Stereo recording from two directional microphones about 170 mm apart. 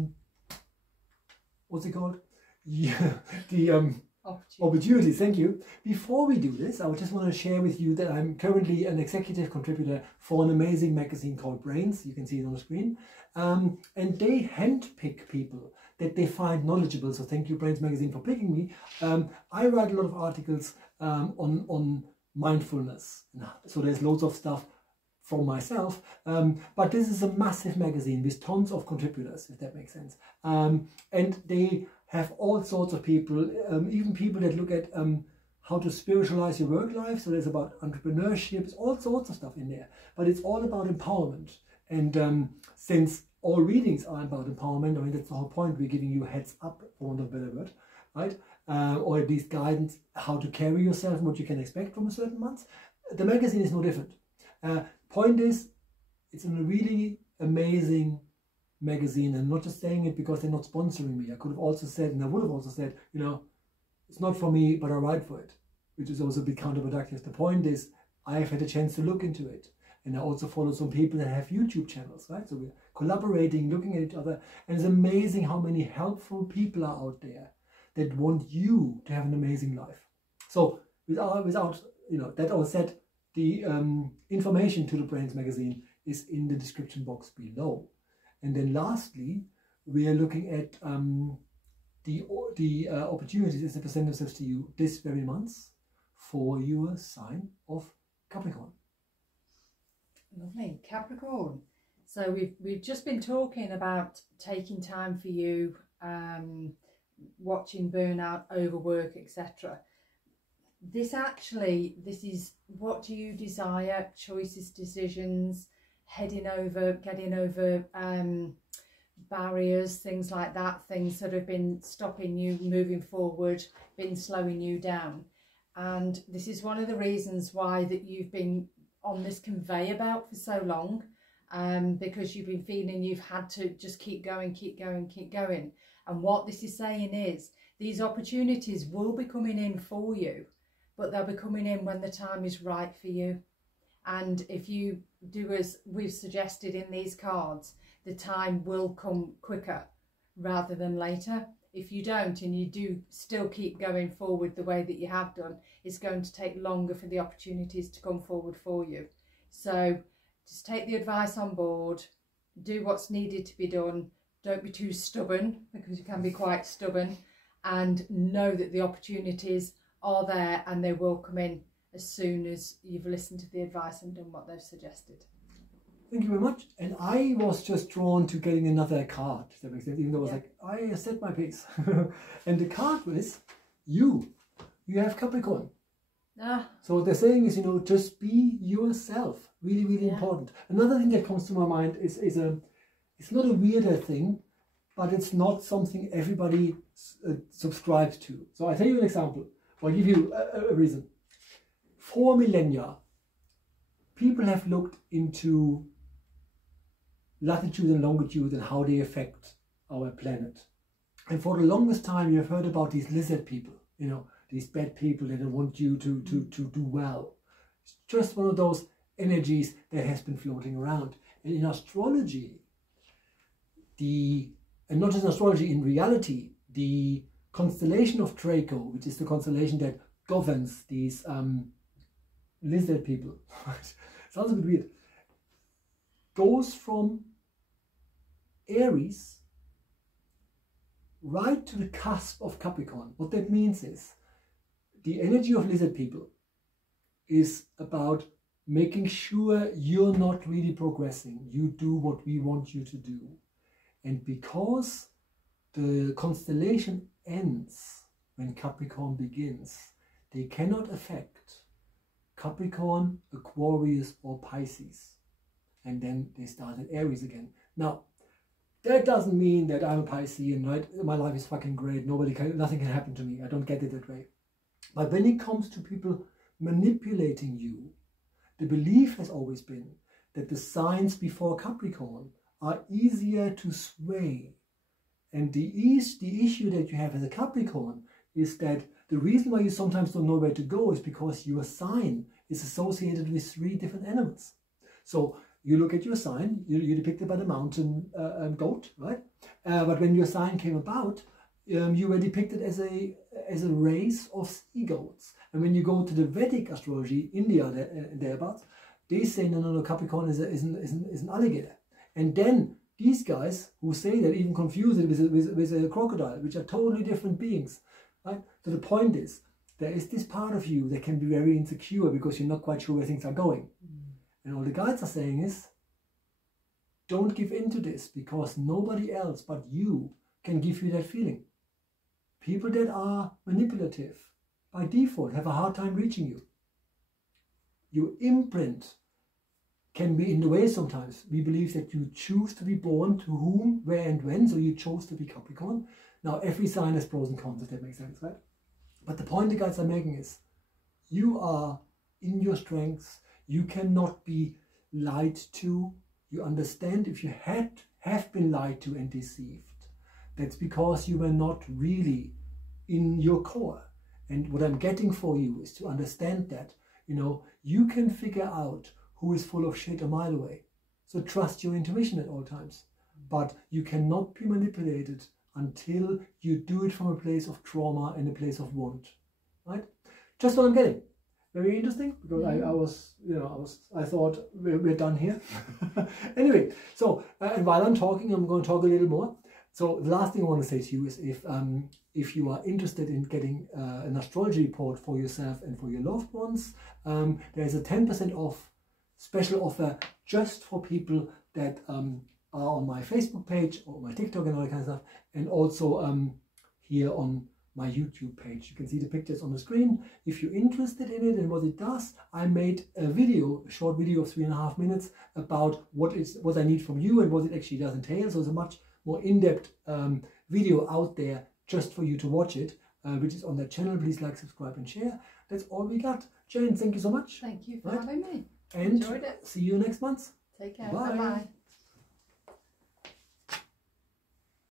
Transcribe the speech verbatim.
what's it called? Yeah, the um, opportunity. opportunities. Thank you. Before we do this, I would just want to share with you that I'm currently an executive contributor for an amazing magazine called Brains. You can see it on the screen. Um, and they handpick people that they find knowledgeable. So thank you, Brains Magazine, for picking me. Um, I write a lot of articles um, on, on mindfulness. So there's loads of stuff from myself, um, but this is a massive magazine with tons of contributors, if that makes sense. Um, and they have all sorts of people, um, even people that look at um, how to spiritualize your work life. So there's about entrepreneurship, all sorts of stuff in there, but it's all about empowerment. And um, since all readings are about empowerment, I mean, that's the whole point. We're giving you a heads up, for want of a better word, right? Uh, or at least guidance, how to carry yourself and what you can expect from a certain month. The magazine is no different. Uh, point is, it's a really amazing magazine, and I'm not just saying it because they're not sponsoring me. I could have also said, and I would have also said, you know, it's not for me, but I write for it, which is also a bit counterproductive. The point is, I've had a chance to look into it, and I also follow some people that have YouTube channels, right? So we're collaborating, looking at each other, and it's amazing how many helpful people are out there that want you to have an amazing life. So without, without you know, that all said, the um, information to the Brains magazine is in the description box below. And then lastly, we are looking at um, the, the uh, opportunities as they present themselves to you this very month for your sign of Capricorn. Lovely. Capricorn. So we've, we've just been talking about taking time for you, um, watching burnout, overwork, et cetera. This actually, this is what do you desire, choices, decisions, heading over, getting over um, barriers, things like that, things that have been stopping you moving forward, been slowing you down. And this is one of the reasons why that you've been on this conveyor belt for so long, um, because you've been feeling you've had to just keep going, keep going, keep going. And what this is saying is these opportunities will be coming in for you, but they'll be coming in when the time is right for you. And if you do as we've suggested in these cards, the time will come quicker rather than later. If you don't, and you do still keep going forward the way that you have done, it's going to take longer for the opportunities to come forward for you. So just take the advice on board, do what's needed to be done. Don't be too stubborn, because you can be quite stubborn, and know that the opportunities are there and they will come in as soon as you've listened to the advice and done what they've suggested. Thank you very much. And I was just drawn to getting another card. Does that make sense? Even though I was yeah. like, I set my pace. And the card was you. You have Capricorn. Ah. So what they're saying is, you know, just be yourself. Really, really yeah. important. Another thing that comes to my mind is, is a, it's not a weirder thing, but it's not something everybody uh, subscribes to. So I'll tell you an example. I'll give you a, a reason. For millennia, people have looked into latitude and longitude and how they affect our planet. And for the longest time, you've heard about these lizard people, you know, these bad people that don't want you to, to, to do well. It's just one of those energies that has been floating around. And in astrology, the, and not just in astrology, in reality, the constellation of Draco, which is the constellation that governs these um, lizard people, sounds a bit weird. goes from Aries right to the cusp of Capricorn. What that means is the energy of lizard people is about making sure you're not really progressing. You do what we want you to do. And because the constellation ends when Capricorn begins, they cannot affect Capricorn, Aquarius or Pisces. And then they start at Aries again. Now, that doesn't mean that I'm a Piscean, right? My life is fucking great. Nobody can, nothing can happen to me. I don't get it that way. But when it comes to people manipulating you, the belief has always been that the signs before Capricorn are easier to sway. And the, is, the issue that you have as a Capricorn is that the reason why you sometimes don't know where to go is because your sign is associated with three different elements. So you look at your sign, you're depicted by the mountain uh, um, goat, right? Uh, but when your sign came about, um, you were depicted as a, as a race of sea goats. And when you go to the Vedic astrology, India and thereabouts, they say, no, no, no, Capricorn is, a, is, an, is, an, is an alligator. And then these guys who say that even confuse it with a, with, with a crocodile, which are totally different beings, right? So the point is, there is this part of you that can be very insecure because you're not quite sure where things are going. Mm. And all the guides are saying is, don't give in to this, because nobody else but you can give you that feeling. People that are manipulative, by default, have a hard time reaching you. Your imprint can be in the way sometimes. We believe that you choose to be born to whom, where and when, so you chose to be Capricorn. Now, every sign has pros and cons, if that makes sense, right? But the point the guides are making is, you are in your strengths. You cannot be lied to. You understand if you had have been lied to and deceived, that's because you were not really in your core. And what I'm getting for you is to understand that, you know, you can figure out who is full of shit a mile away. So trust your intuition at all times. But you cannot be manipulated until you do it from a place of trauma and a place of want, right? Just what I'm getting. Very interesting, because mm-hmm. I, I was, you know, I was, I thought we're, we're done here. Anyway, so uh, and while I'm talking, I'm going to talk a little more. So the last thing I want to say to you is, if um, if you are interested in getting uh, an astrology report for yourself and for your loved ones, um, there's a ten percent off special offer just for people that um, are on my Facebook page or my TikTok and all that kind of stuff, and also um, here on my YouTube page. You can see the pictures on the screen. If you're interested in it and what it does, I made a video, a short video of three and a half minutes about what is what I need from you and what it actually does entail. So it's a much more in-depth um, video out there just for you to watch it, uh, which is on that channel. Please like, subscribe and share. That's all we got. Jane, thank you so much. Thank you for right. having me. And enjoyed it. See you next month. Take care. Bye. Bye-bye.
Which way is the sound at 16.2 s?
15° right (ahead or behind).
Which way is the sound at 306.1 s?
15° right (ahead or behind).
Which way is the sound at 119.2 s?
20° left (ahead or behind).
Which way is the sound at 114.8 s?
20° left (ahead or behind).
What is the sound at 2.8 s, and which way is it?
Speech, 15° right (ahead or behind).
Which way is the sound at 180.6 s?
15° right (ahead or behind).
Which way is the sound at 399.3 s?
15° right (ahead or behind).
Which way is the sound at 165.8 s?
15° left (ahead or behind).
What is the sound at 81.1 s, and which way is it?
Speech, 15° right (ahead or behind).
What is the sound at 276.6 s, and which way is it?
Speech, 10° right (ahead or behind).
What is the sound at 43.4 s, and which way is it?
Speech, 15° right (ahead or behind).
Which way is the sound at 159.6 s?
20° left (ahead or behind).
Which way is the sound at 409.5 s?
15° right (ahead or behind).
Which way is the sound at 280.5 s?
15° right (ahead or behind).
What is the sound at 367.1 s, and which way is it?
Speech, 15° right (ahead or behind).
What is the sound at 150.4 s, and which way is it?
Speech, 20° left (ahead or behind).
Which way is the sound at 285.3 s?
15° right (ahead or behind).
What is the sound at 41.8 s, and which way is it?
Speech, 15° right (ahead or behind).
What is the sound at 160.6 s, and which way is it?
Speech, 20° left (ahead or behind).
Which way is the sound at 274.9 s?
20° right (ahead or behind).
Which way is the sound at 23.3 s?
15° right (ahead or behind).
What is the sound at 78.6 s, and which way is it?
Speech, 15° right (ahead or behind).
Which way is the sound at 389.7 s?
15° right (ahead or behind).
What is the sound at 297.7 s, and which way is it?
Speech, 15° right (ahead or behind).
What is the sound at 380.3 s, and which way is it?
Speech, 15° right (ahead or behind).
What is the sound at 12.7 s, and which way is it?
Speech, 20° right (ahead or behind).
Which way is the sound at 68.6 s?
15° right (ahead or behind).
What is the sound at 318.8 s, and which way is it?
Speech, 15° right (ahead or behind).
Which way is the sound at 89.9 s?
15° right (ahead or behind).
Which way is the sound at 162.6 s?
20° left (ahead or behind).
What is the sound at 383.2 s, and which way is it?
Speech, 15° right (ahead or behind).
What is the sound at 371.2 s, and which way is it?
Speech, 20° right (ahead or behind).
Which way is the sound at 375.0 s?
15° right (ahead or behind).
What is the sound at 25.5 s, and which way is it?
Speech, 15° right (ahead or behind).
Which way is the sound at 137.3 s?
20° left (ahead or behind).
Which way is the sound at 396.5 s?
15° right (ahead or behind).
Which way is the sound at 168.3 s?
20° left (ahead or behind).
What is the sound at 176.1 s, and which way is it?
Speech, 15° right (ahead or behind).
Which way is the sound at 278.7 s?
15° right (ahead or behind).